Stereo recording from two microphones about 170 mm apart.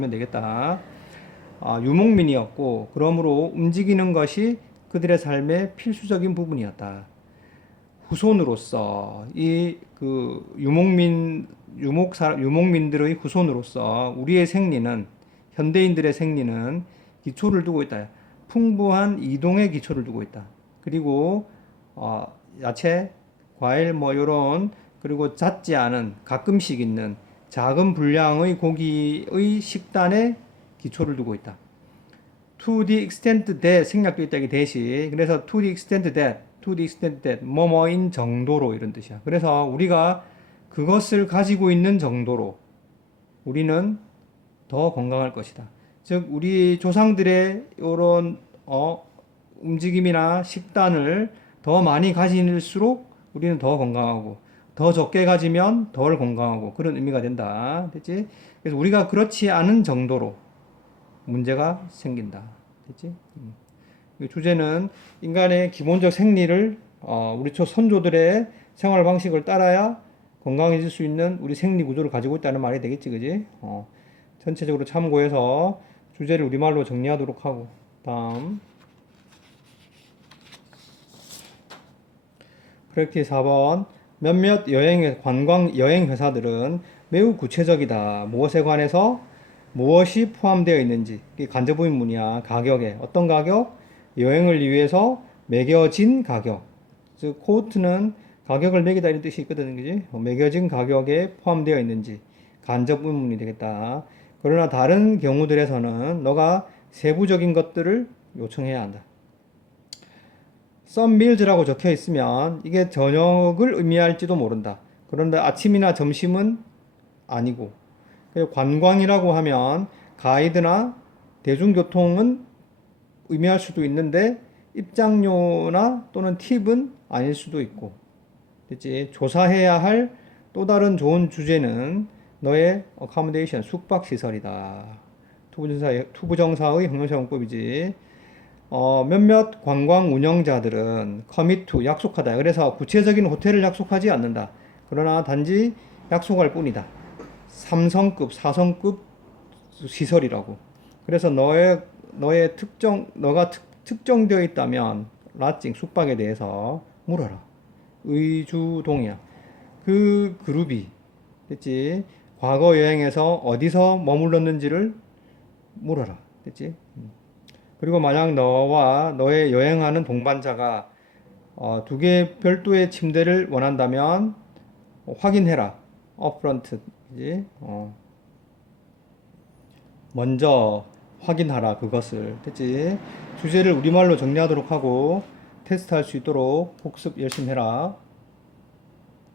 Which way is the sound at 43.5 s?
50° left (ahead or behind).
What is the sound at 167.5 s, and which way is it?
Speech, 50° left (ahead or behind).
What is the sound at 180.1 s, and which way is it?
Speech, 45° left (ahead or behind).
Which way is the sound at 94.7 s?
45° left (ahead or behind).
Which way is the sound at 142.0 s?
45° left (ahead or behind).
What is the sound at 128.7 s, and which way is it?
Speech, 50° left (ahead or behind).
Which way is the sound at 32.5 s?
50° left (ahead or behind).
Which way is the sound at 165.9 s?
50° left (ahead or behind).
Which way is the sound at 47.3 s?
50° left (ahead or behind).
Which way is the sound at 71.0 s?
45° left (ahead or behind).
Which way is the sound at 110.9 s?
45° left (ahead or behind).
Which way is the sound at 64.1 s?
50° left (ahead or behind).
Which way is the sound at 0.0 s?
55° left (ahead or behind).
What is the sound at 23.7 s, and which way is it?
Speech, 50° left (ahead or behind).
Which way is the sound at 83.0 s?
45° left (ahead or behind).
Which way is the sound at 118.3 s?
45° left (ahead or behind).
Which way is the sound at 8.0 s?
50° left (ahead or behind).